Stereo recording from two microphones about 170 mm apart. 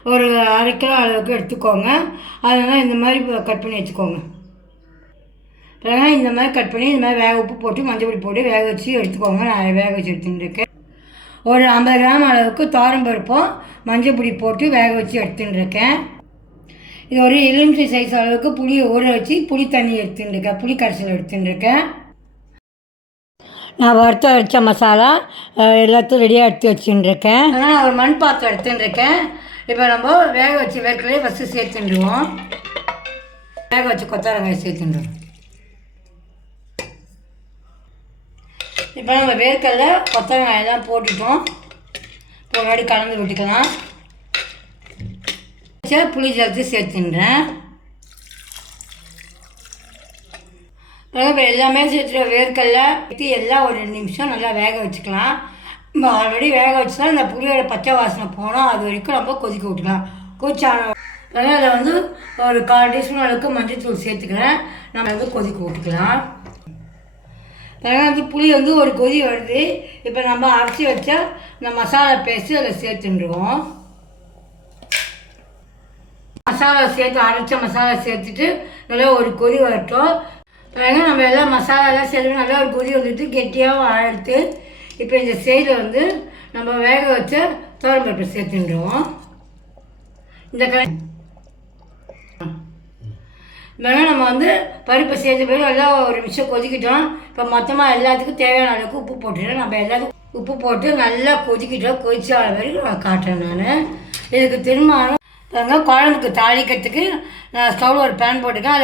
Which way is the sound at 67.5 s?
55° right (ahead or behind).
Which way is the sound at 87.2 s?
70° right (ahead or behind).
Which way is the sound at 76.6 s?
70° right (ahead or behind).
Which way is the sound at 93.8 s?
90° right.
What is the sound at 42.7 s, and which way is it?
A woman's voice, 55° right (ahead or behind).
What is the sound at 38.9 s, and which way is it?
Speech, 50° right (ahead or behind).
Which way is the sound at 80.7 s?
90° right.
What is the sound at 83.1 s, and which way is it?
A woman's voice, 90° right.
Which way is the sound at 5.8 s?
60° right (ahead or behind).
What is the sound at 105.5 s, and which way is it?
A woman's voice, 35° right (ahead or behind).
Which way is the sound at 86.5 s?
90° right.